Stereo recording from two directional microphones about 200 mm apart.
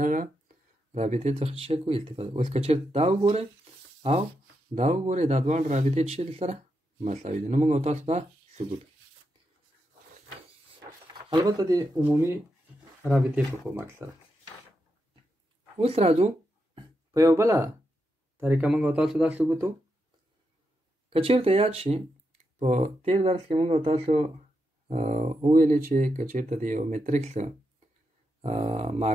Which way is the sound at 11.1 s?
20° right (ahead or behind).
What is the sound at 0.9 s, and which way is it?
Speech, 35° right (ahead or behind).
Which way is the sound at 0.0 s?
40° right (ahead or behind).